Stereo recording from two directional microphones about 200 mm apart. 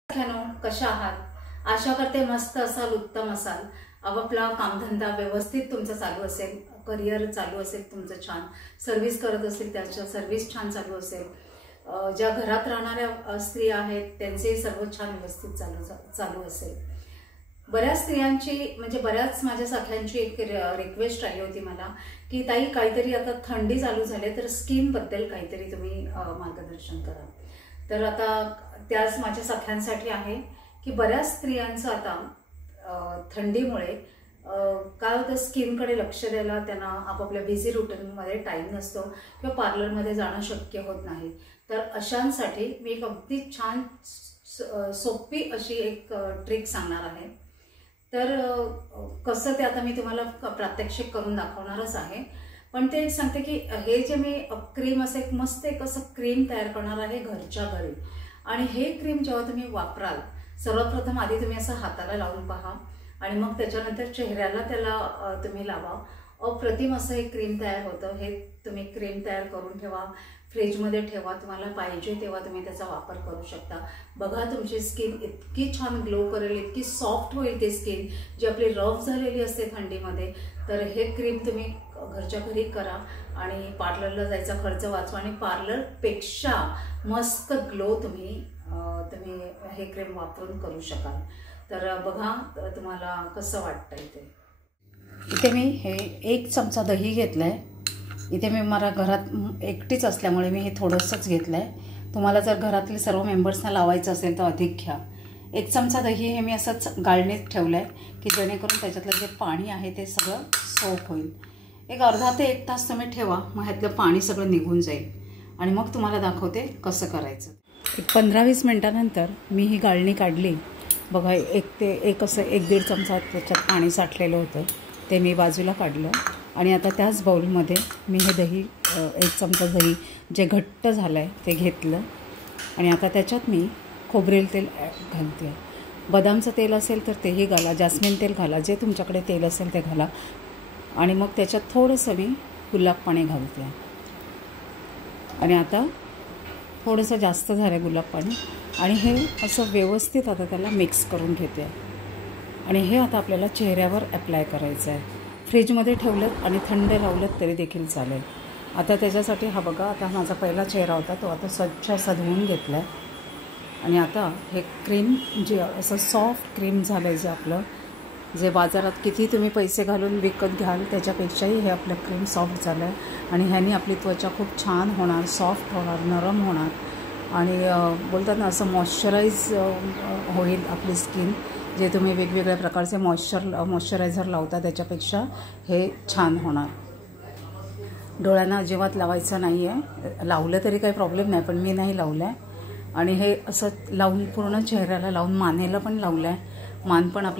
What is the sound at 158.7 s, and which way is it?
Speech, 25° left (ahead or behind).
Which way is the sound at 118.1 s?
40° left (ahead or behind).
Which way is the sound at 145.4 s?
35° left (ahead or behind).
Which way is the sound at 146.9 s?
35° left (ahead or behind).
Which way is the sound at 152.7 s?
35° left (ahead or behind).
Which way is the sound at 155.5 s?
35° left (ahead or behind).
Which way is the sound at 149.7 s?
35° left (ahead or behind).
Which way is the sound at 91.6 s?
5° left (ahead or behind).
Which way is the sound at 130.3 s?
35° left (ahead or behind).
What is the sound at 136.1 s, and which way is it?
Speech, 35° left (ahead or behind).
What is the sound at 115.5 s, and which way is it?
A woman's voice, centre (ahead or behind).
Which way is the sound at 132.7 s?
35° left (ahead or behind).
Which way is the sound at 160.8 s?
25° left (ahead or behind).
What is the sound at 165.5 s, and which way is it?
A woman's voice, 25° left (ahead or behind).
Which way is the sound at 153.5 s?
35° left (ahead or behind).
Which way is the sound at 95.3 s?
Centre (ahead or behind).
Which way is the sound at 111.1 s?
10° left (ahead or behind).